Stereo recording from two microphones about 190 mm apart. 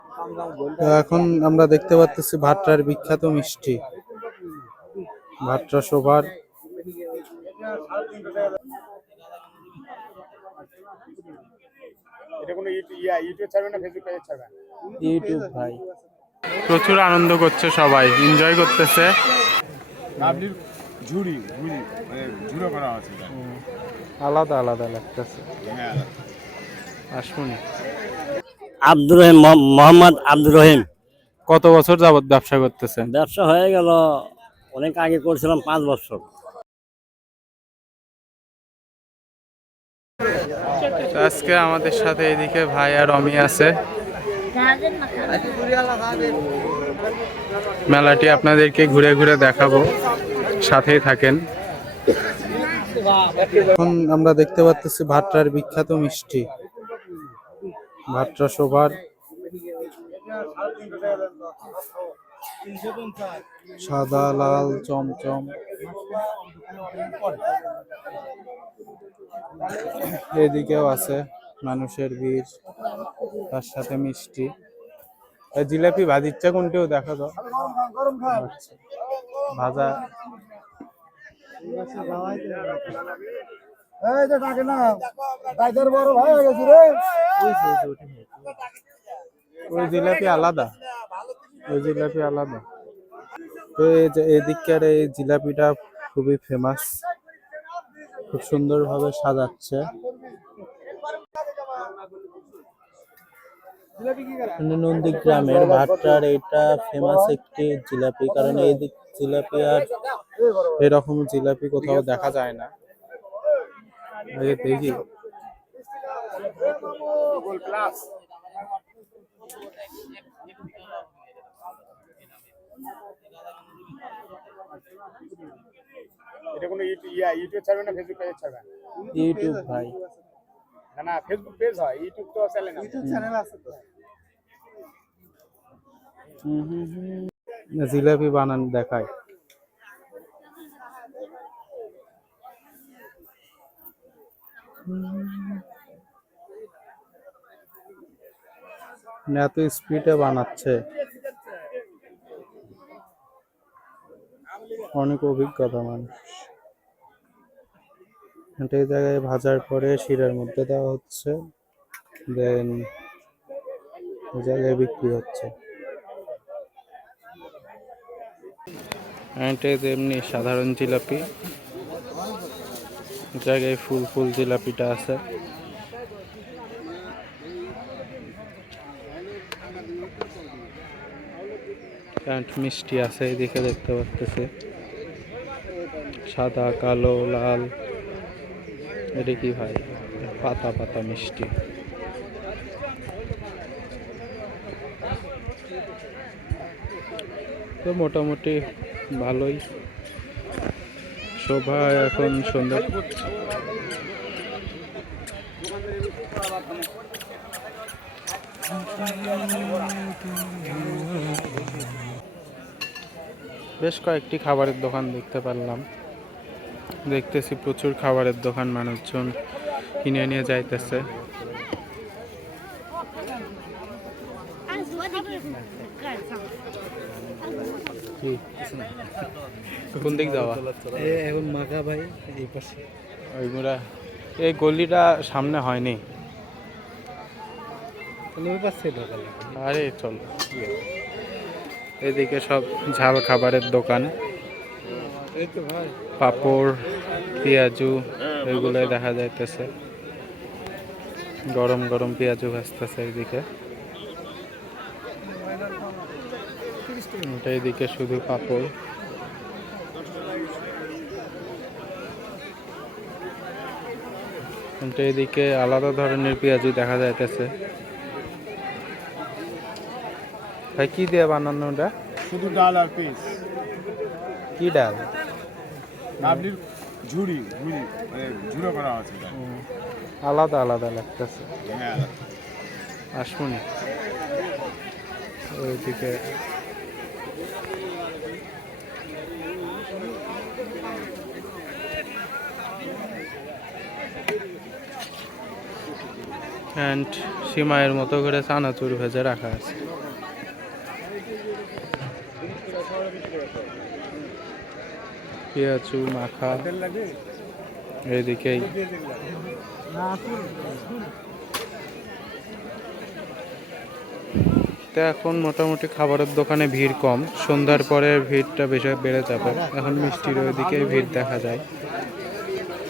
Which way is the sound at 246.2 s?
5° right (ahead or behind).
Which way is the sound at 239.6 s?
Centre (ahead or behind).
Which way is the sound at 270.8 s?
5° right (ahead or behind).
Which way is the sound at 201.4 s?
35° left (ahead or behind).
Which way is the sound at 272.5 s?
25° right (ahead or behind).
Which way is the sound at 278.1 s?
10° right (ahead or behind).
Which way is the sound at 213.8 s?
5° right (ahead or behind).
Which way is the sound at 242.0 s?
5° right (ahead or behind).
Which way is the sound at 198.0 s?
25° left (ahead or behind).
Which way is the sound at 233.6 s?
Centre (ahead or behind).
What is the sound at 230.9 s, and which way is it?
Speech, 45° right (ahead or behind).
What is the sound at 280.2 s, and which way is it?
Speech, centre (ahead or behind).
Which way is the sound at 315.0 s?
Centre (ahead or behind).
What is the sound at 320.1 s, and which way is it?
Speech, 15° left (ahead or behind).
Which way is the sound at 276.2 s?
25° right (ahead or behind).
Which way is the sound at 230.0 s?
Centre (ahead or behind).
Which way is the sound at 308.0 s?
10° right (ahead or behind).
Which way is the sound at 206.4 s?
5° left (ahead or behind).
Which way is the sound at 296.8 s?
Centre (ahead or behind).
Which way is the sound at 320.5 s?
Centre (ahead or behind).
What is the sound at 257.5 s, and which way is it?
Speech, 5° left (ahead or behind).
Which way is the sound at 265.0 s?
5° left (ahead or behind).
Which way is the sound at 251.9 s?
5° right (ahead or behind).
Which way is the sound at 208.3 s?
15° left (ahead or behind).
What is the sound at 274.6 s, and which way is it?
Speech, 5° right (ahead or behind).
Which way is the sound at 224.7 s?
Centre (ahead or behind).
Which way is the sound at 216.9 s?
Centre (ahead or behind).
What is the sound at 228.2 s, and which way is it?
Speech, 20° right (ahead or behind).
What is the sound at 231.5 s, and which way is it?
Speech, 65° right (ahead or behind).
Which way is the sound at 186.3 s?
25° left (ahead or behind).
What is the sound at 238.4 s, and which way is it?
Speech, 65° right (ahead or behind).